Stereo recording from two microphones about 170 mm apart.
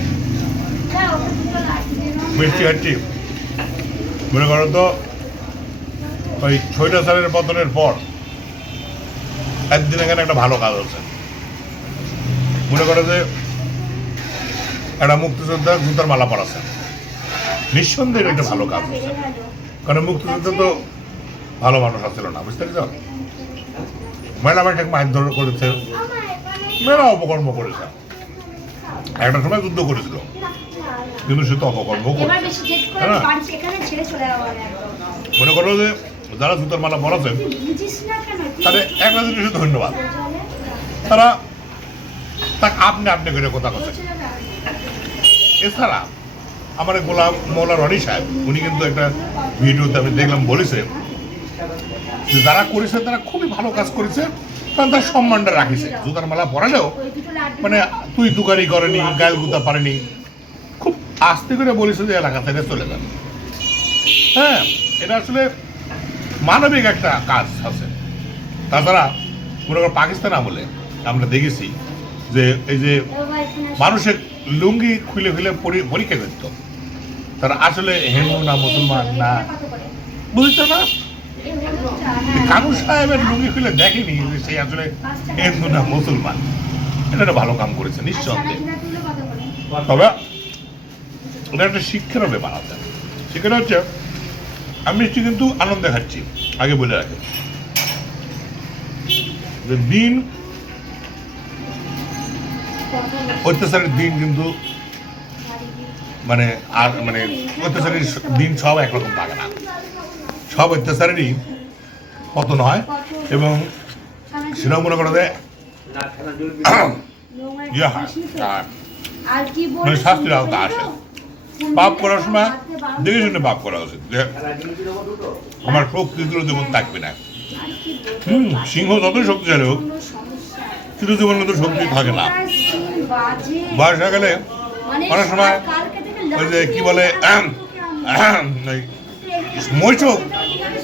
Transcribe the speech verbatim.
মিষ্টি খাচ্ছি। মনে করো তো ওই স্বৈরাচারের পতনের পর একদিন এখানে একটা ভালো কাজ হচ্ছে। মনে করো যে একটা মুক্তিযোদ্ধা জুতার মালা পরাছে, নিঃসন্দেহে একটা ভালো কাজ হচ্ছে, কারণ মুক্তিযোদ্ধা তো ভালো মানুষ আসছিল না, বুঝতে পেরেছ? মেলা মেয়েটাকে মারধর করেছে, মেলা অপকর্ম করেছে, একটা সময় যুদ্ধ করেছিল, কিন্তু সে তো অপকর্ম করেছে। মনে করো যে যারা জুতার মালা পরাছেন তাদের একটা জিনিসে ধন্যবাদ, তারা তাকে আপনি আপনি করে কথা কথা। এছাড়া আমার গোলাম মৌলা রনি সাহেব, উনি কিন্তু একটা ভিডিওতে আমি দেখলাম বলেছে যে যারা করেছে তারা খুবই ভালো কাজ করেছে, কারণ তার সম্মানটা রাখিছে। জুতার মালা পরালেও মানে তুই তুকারি করেনি, গায়েল গুতা পারেনি, খুব আস্তে করে বলেছে যে এলাকা থেকে চলে যান। হ্যাঁ, এটা আসলে মানবিক একটা কাজ আছে। তাছাড়া মনে করো পাকিস্তান আমলে আমরা দেখেছি যে এই যে মানুষের লুঙ্গি খুলে খুলে পরীক্ষা করতো, তারা আসলে হিন্দু না মুসলমান না, বুঝছো না? কানু সাহেবের লুঙ্গি খুলে দেখেনি যে সে আসলে হিন্দু না মুসলমান। এটা একটা ভালো কাম করেছে নিঃসন্দেহে। তবে এটা একটা শিক্ষারও ব্যাপার আছে। শিক্ষাটা হচ্ছে আমি মিষ্টি কিন্তু আনন্দে খাচ্ছি, আগে বলে রাখি যে দিন অত্যাচারের দিন কিন্তু মানে আর মানে অত্যাচারের দিন সব একরকম থাকে না, সব অত্যাচারেরই পতন হয়। এবং সেটাও মনে করা যায় ইয়ে হয়, মানে শাস্তির আওতা আসে। পাপ করার সময় দেখে শুনে পাপ করা উচিত, যে আমার শক্তিগুলো যেমন থাকবে না। হম সিংহ যতই শক্তিশালী হোক, চির জীবনে তো শক্তি থাকে না। বয়স হয়ে গেলে অনেক সময় ওই যে কি বলে মহিষ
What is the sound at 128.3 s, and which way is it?
Speech, centre (ahead or behind).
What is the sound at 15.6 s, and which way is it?
A man's voice, centre (ahead or behind).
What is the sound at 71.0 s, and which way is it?
A man's voice, 5° left (ahead or behind).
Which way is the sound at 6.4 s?
5° left (ahead or behind).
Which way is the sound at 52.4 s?
Centre (ahead or behind).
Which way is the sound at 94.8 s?
5° left (ahead or behind).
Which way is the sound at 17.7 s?
10° left (ahead or behind).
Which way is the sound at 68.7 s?
5° left (ahead or behind).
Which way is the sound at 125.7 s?
5° left (ahead or behind).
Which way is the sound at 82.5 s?
Centre (ahead or behind).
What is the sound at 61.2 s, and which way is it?
Speech, 5° left (ahead or behind).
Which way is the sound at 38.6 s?
5° left (ahead or behind).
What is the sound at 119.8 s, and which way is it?
Speech, centre (ahead or behind).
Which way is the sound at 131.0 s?
Centre (ahead or behind).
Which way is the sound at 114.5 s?
Centre (ahead or behind).